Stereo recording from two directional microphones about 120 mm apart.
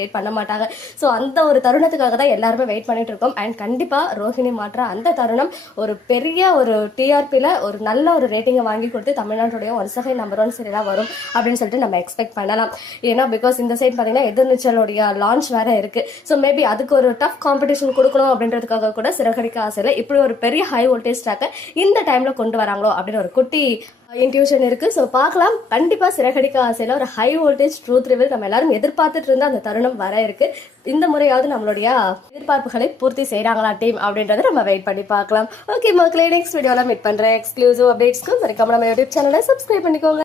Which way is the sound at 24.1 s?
30° left (ahead or behind).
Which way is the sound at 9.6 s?
15° left (ahead or behind).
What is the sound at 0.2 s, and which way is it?
A woman's voice, 20° left (ahead or behind).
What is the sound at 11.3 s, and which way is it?
A woman's voice, 35° left (ahead or behind).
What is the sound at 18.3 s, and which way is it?
A woman's voice, 15° left (ahead or behind).